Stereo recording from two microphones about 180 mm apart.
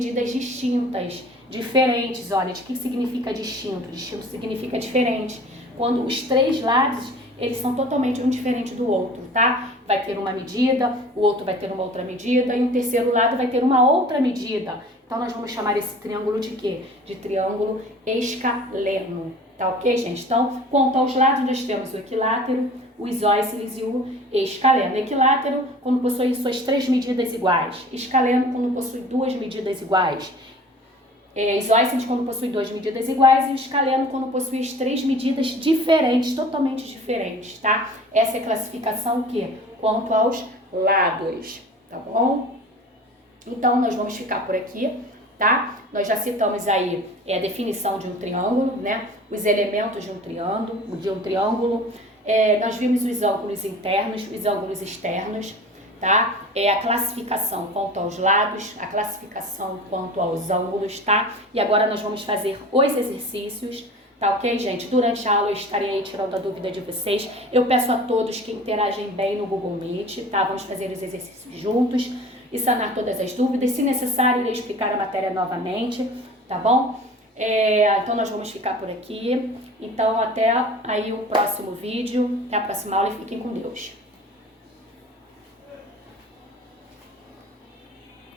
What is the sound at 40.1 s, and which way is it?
A woman's voice, 45° right (ahead or behind).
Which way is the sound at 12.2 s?
45° right (ahead or behind).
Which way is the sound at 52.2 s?
45° right (ahead or behind).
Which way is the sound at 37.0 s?
40° right (ahead or behind).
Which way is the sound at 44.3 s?
50° right (ahead or behind).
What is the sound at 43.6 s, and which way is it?
A woman's voice, 45° right (ahead or behind).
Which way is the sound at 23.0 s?
35° right (ahead or behind).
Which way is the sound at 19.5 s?
40° right (ahead or behind).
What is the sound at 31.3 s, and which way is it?
A woman's voice, 40° right (ahead or behind).